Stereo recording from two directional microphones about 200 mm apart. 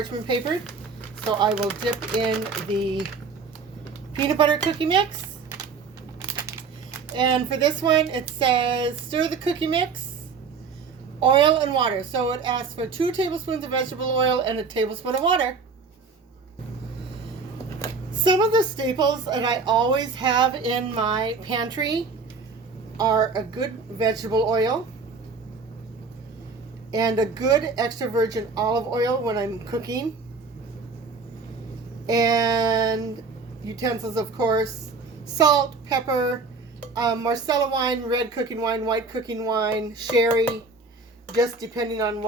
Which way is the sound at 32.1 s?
15° right (ahead or behind).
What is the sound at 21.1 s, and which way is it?
Speech, 20° right (ahead or behind).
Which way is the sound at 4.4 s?
25° right (ahead or behind).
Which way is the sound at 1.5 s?
5° right (ahead or behind).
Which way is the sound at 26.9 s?
20° right (ahead or behind).